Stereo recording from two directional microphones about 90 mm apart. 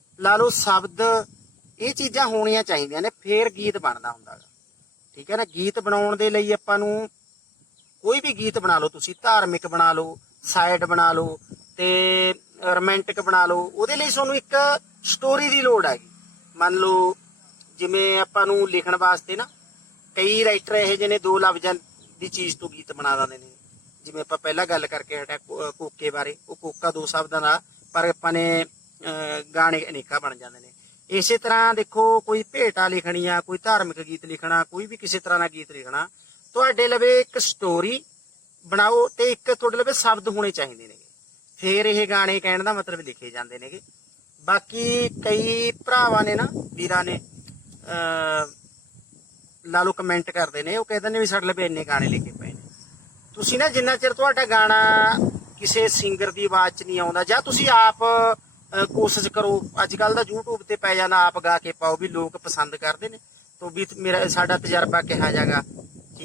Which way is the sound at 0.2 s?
30° left (ahead or behind).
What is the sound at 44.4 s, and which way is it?
Speech, 30° left (ahead or behind).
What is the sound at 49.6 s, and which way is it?
Speech, 30° left (ahead or behind).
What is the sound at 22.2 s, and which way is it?
Speech, 30° left (ahead or behind).